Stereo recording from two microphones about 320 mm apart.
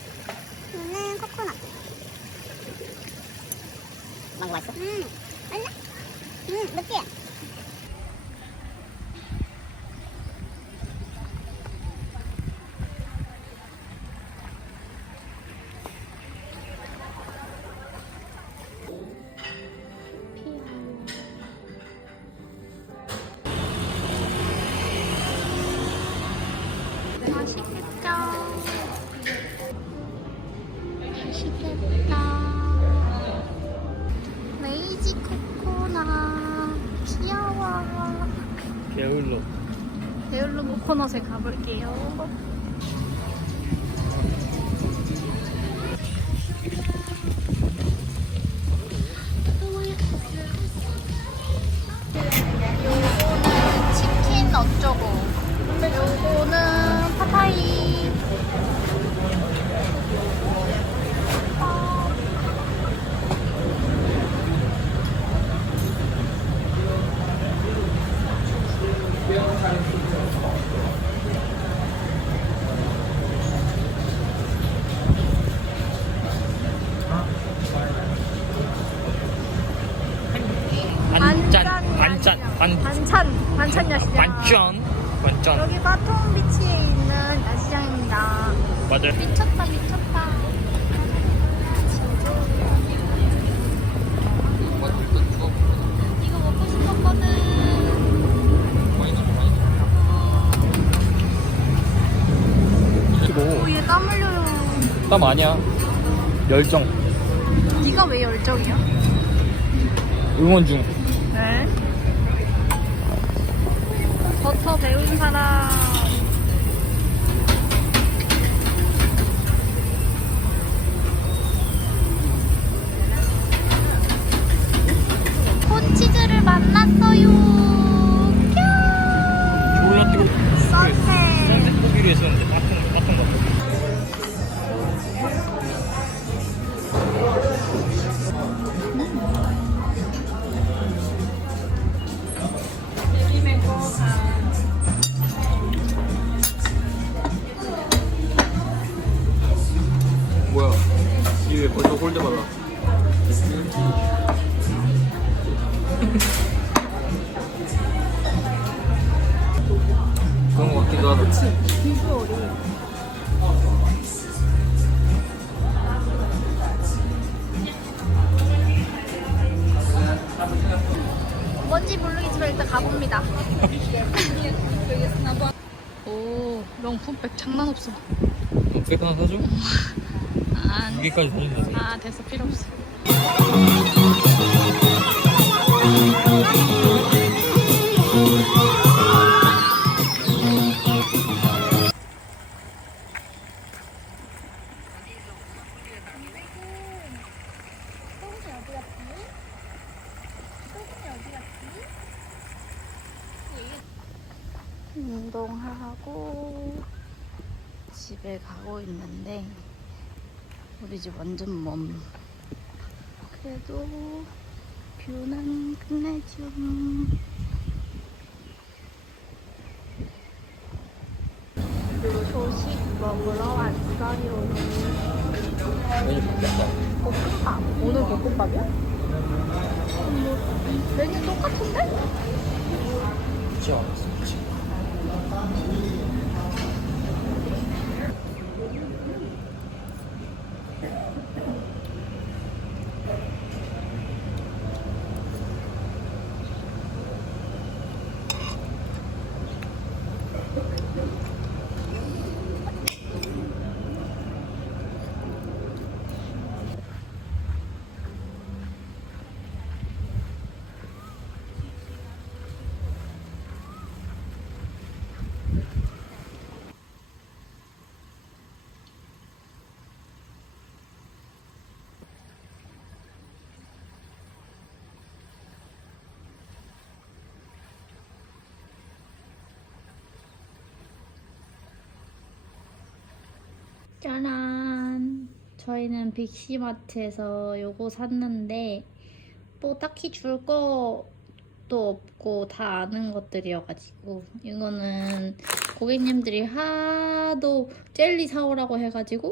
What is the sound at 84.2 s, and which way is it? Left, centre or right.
Vehicle, right.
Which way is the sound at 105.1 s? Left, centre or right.
Centre.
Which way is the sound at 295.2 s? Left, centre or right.
Centre.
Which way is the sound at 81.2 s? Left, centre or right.
Centre.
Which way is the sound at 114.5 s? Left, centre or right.
Centre.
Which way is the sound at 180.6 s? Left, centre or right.
Centre.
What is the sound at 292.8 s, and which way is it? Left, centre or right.
A woman's voice, centre.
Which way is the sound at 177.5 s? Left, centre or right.
Centre.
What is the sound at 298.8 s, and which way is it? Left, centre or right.
Speech, centre.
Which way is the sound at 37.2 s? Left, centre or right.
Centre.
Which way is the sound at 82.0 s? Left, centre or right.
Right.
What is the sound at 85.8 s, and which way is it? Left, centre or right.
Vehicle, centre.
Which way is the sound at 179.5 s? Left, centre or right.
Centre.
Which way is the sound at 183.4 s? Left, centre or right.
Centre.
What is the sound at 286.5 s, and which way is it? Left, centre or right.
A woman's voice, centre.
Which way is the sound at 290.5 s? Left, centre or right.
Centre.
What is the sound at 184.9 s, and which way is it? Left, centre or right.
Music, centre.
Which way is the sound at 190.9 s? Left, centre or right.
Centre.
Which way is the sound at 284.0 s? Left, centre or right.
Centre.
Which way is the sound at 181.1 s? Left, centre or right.
Right.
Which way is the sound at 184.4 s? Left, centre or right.
Centre.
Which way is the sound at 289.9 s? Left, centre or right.
Centre.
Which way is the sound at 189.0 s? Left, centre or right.
Centre.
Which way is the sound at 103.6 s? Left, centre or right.
Centre.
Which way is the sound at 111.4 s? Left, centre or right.
Centre.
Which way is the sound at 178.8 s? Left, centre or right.
Right.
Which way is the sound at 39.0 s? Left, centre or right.
Right.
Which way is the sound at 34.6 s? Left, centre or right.
Centre.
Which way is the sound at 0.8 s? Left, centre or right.
Centre.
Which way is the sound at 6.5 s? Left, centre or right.
Centre.